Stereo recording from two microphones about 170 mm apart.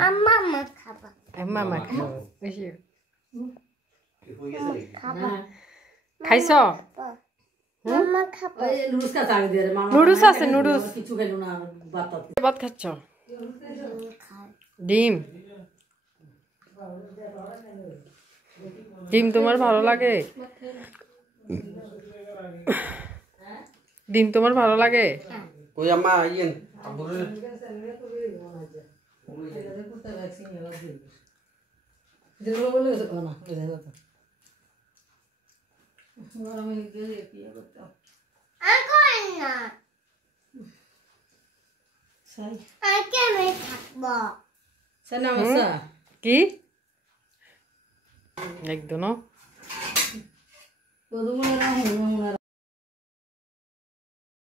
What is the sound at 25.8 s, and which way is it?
Speech, 55° right (ahead or behind).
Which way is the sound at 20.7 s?
10° right (ahead or behind).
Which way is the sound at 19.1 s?
10° right (ahead or behind).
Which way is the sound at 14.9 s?
10° right (ahead or behind).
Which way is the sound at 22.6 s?
10° right (ahead or behind).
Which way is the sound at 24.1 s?
10° right (ahead or behind).